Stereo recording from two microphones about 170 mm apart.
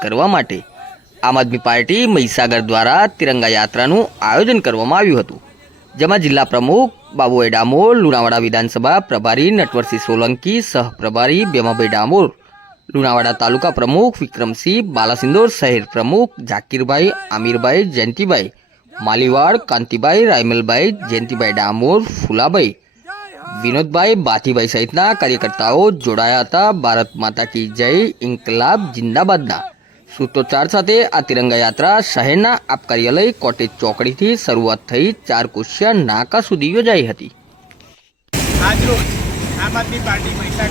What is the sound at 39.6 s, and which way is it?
Speech, 10° right (ahead or behind).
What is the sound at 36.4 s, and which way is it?
Speech, 5° right (ahead or behind).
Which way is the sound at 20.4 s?
20° right (ahead or behind).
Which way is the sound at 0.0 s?
5° right (ahead or behind).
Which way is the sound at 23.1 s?
15° right (ahead or behind).